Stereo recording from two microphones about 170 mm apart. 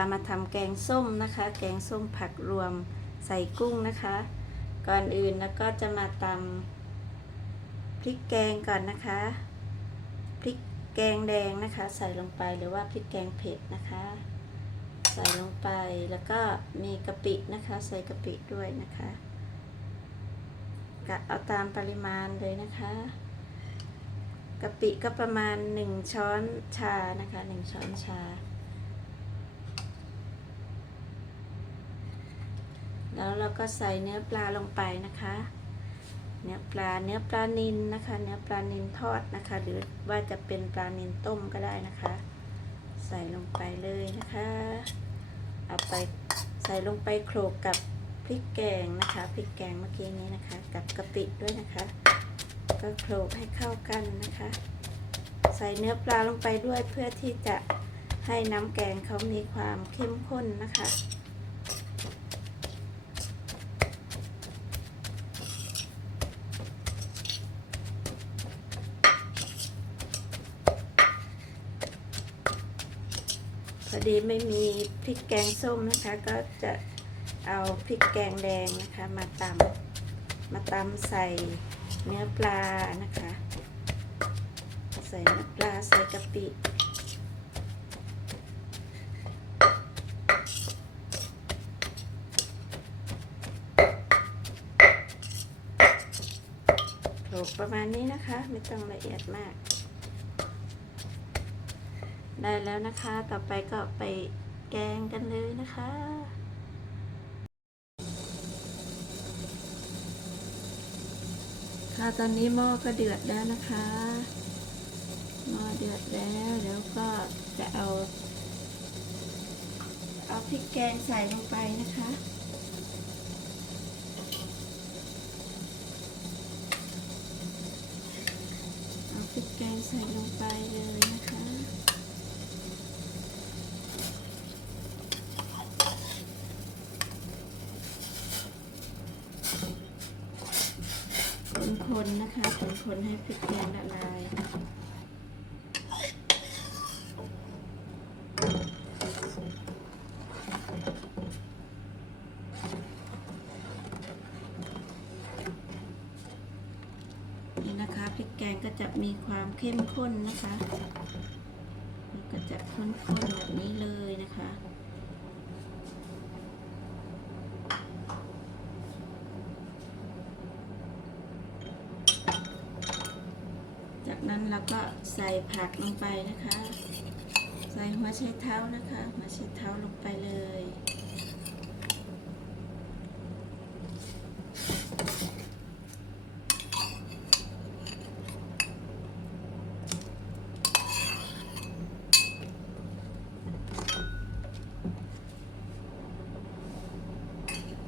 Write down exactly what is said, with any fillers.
มาทำแกงส้มนะคะแกงส้มผักรวมใส่กุ้งนะคะก่อนอื่นแล้วก็จะมาตำพริกแกงก่อนนะคะพริกแกงแดงนะคะใส่ลงไปหรือว่าพริกแกงเผ็ดนะคะใส่ลงไปแล้วก็มีกะปินะคะใส่กะปิด้วยนะคะกะเอาตามปริมาณเลยนะคะกะปิก็ประมาณหนึ่งช้อนชานะคะหนึ่งช้อนชาแล้วเราก็ใส่เนื้อปลาลงไปนะคะเนื้อปลาเนื้อปลานิลนะคะเนื้อปลานิลทอดนะคะหรือว่าจะเป็นปลานิลต้มก็ได้นะคะใส่ลงไปเลยนะคะเอาไปใส่ลงไปโขลกกับพริกแกงนะคะพริกแกงเมื่อกี้นี้นะคะกับกะปิด้วยนะคะก็โขลกให้เข้ากันนะคะใส่เนื้อปลาลงไปด้วยเพื่อที่จะให้น้ำแกงเขามีความเข้มข้นนะคะพอดีไม่มีพริกแกงส้มนะคะก็จะเอาพริกแกงแดงนะคะมาตำมาตำใส่เนื้อปลานะคะใส่เนื้อปลาใส่กะปิโขลกประมาณนี้นะคะไม่ต้องละเอียดมากได้แล้วนะคะต่อไปก็ไปแกงกันเลยนะคะค่ะตอนนี้หม้อก็เดือดแล้วนะคะหม้อเดือดแล้วแล้วก็จะเอาเอาพริกแกงใส่ลงไปนะคะเอาพริกแกงใส่ลงไปเลยนะคะคนๆนะคะคนๆให้พริกแกงละลายนี่นะคะพริกแกงก็จะมีความเข้มข้นนะคะมันก็จะข้นๆแบบนี้เลยนะคะจากนั้นเราก็ใส่ผักลงไปนะคะใส่หัวไชเท้านะคะหัวไชเท้าลงไปเลย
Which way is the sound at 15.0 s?
35° left (ahead or behind).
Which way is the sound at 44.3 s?
15° left (ahead or behind).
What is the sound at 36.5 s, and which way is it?
A woman's voice, 15° left (ahead or behind).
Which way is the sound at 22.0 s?
20° left (ahead or behind).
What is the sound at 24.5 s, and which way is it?
A woman's voice, 15° left (ahead or behind).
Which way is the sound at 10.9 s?
15° left (ahead or behind).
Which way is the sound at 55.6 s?
15° left (ahead or behind).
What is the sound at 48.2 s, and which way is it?
A woman's voice, 15° left (ahead or behind).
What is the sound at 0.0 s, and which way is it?
A woman's voice, 15° left (ahead or behind).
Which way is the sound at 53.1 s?
10° left (ahead or behind).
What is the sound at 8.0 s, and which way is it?
A woman's voice, 15° left (ahead or behind).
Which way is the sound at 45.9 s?
15° left (ahead or behind).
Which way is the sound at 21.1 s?
15° left (ahead or behind).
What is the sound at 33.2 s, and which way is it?
A woman's voice, 25° left (ahead or behind).